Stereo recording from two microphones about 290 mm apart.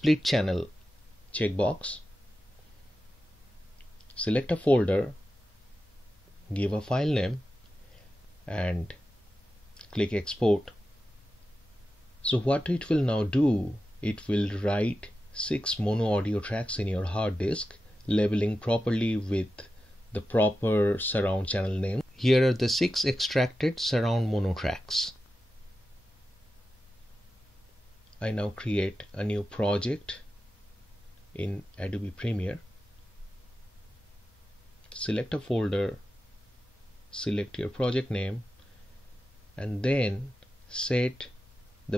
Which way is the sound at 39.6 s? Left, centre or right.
Centre.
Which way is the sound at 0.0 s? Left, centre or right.
Centre.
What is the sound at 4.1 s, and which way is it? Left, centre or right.
Speech, centre.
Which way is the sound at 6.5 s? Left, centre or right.
Centre.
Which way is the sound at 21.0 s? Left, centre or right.
Centre.